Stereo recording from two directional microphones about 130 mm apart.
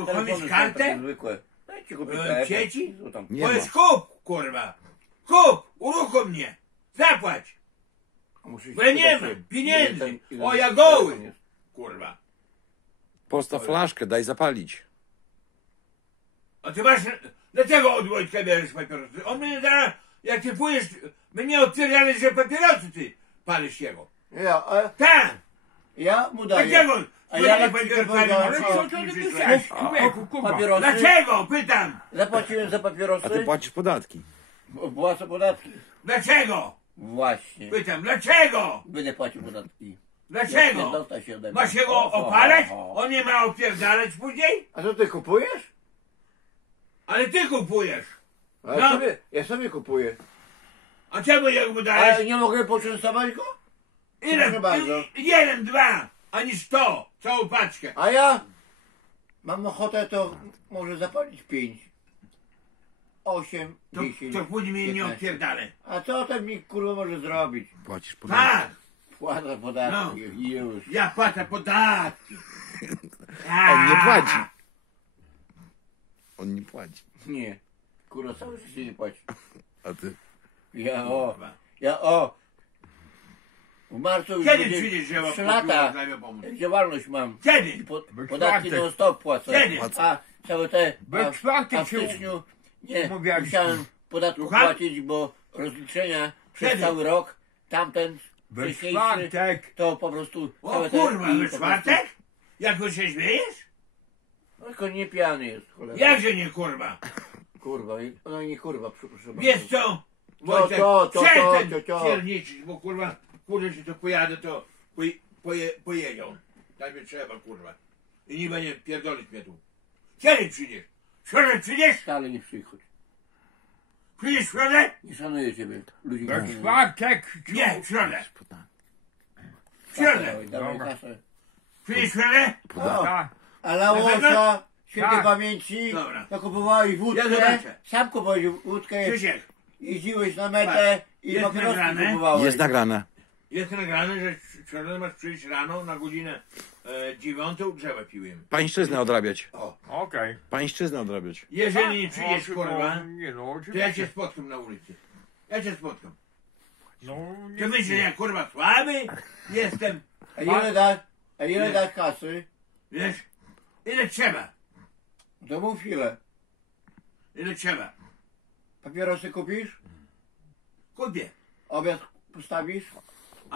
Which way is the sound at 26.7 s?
20° right (ahead or behind).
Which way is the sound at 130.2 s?
30° right (ahead or behind).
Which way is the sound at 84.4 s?
25° right (ahead or behind).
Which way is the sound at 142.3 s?
20° right (ahead or behind).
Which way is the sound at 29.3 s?
35° right (ahead or behind).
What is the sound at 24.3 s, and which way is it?
A man's voice, 40° right (ahead or behind).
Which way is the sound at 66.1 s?
40° right (ahead or behind).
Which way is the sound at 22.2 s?
25° right (ahead or behind).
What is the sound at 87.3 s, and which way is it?
A man's voice, 25° right (ahead or behind).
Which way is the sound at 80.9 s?
30° right (ahead or behind).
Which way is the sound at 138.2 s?
30° right (ahead or behind).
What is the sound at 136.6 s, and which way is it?
A man's voice, 45° right (ahead or behind).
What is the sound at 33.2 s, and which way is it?
Speech, 15° right (ahead or behind).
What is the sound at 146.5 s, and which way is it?
A man's voice, 15° right (ahead or behind).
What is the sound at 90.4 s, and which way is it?
A man's voice, 35° right (ahead or behind).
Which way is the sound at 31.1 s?
25° right (ahead or behind).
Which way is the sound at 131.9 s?
25° right (ahead or behind).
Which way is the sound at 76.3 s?
15° right (ahead or behind).